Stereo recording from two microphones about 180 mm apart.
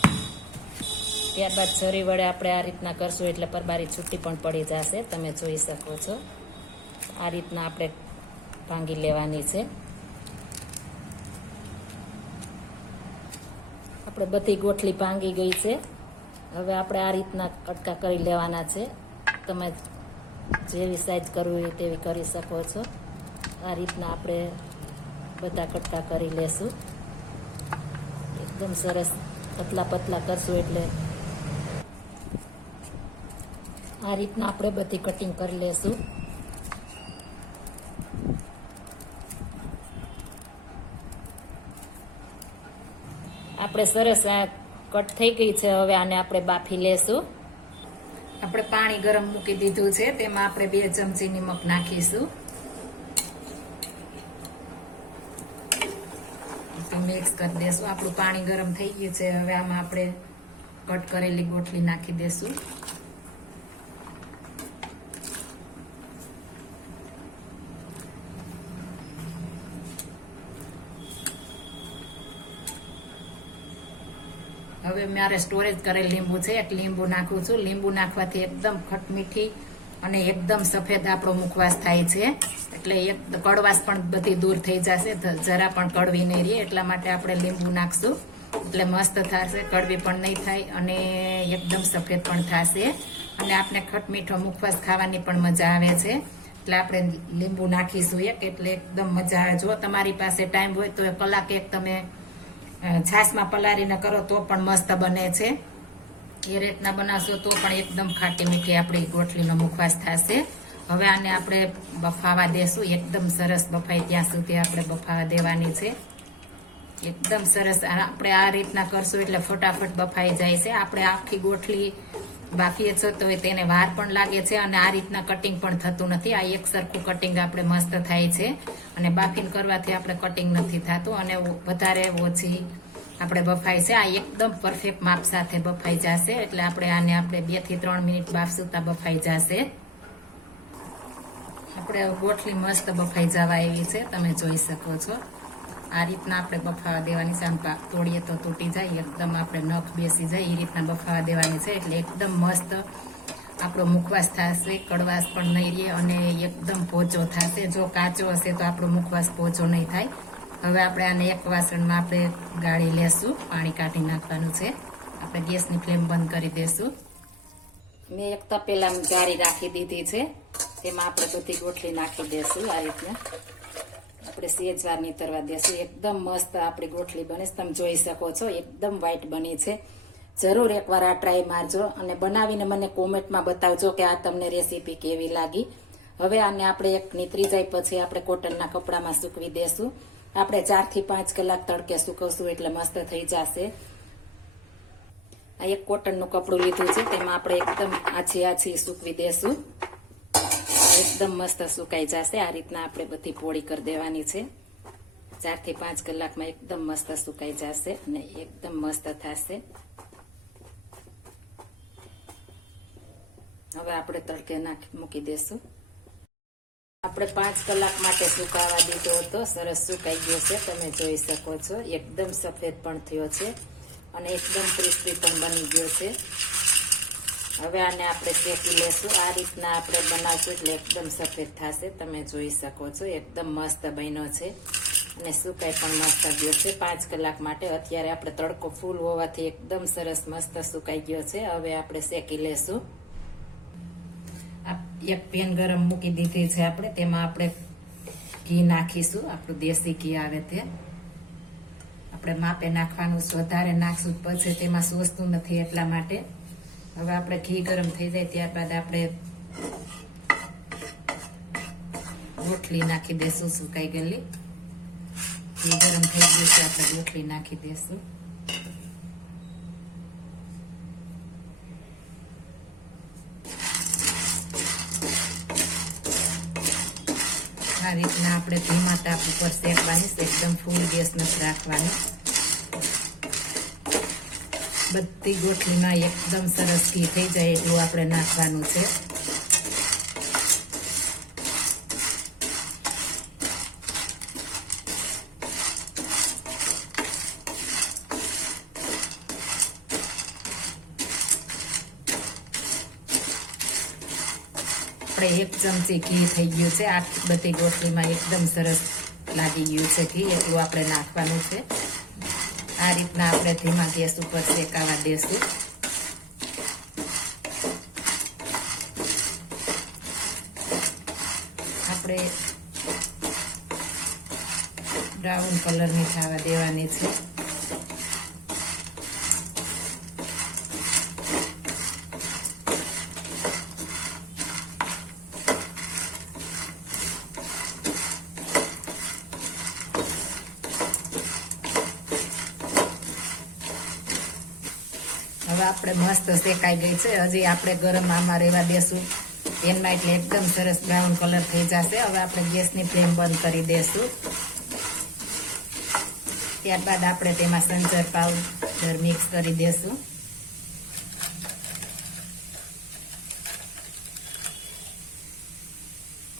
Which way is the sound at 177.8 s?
45° left (ahead or behind).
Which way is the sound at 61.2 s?
65° left (ahead or behind).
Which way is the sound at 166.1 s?
60° left (ahead or behind).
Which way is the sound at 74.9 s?
60° left (ahead or behind).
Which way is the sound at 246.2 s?
55° left (ahead or behind).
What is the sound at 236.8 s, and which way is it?
A woman's voice, 35° left (ahead or behind).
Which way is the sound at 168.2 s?
45° left (ahead or behind).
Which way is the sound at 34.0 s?
30° left (ahead or behind).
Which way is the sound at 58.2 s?
65° left (ahead or behind).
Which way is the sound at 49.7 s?
60° left (ahead or behind).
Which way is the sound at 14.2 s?
30° left (ahead or behind).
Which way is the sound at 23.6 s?
30° left (ahead or behind).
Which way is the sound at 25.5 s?
30° left (ahead or behind).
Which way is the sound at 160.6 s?
65° left (ahead or behind).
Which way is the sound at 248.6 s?
55° left (ahead or behind).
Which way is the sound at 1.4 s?
30° left (ahead or behind).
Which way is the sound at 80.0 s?
60° left (ahead or behind).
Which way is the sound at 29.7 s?
30° left (ahead or behind).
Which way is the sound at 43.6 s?
30° left (ahead or behind).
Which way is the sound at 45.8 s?
30° left (ahead or behind).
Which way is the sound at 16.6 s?
30° left (ahead or behind).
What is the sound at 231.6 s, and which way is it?
A woman's voice, 35° left (ahead or behind).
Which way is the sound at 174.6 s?
45° left (ahead or behind).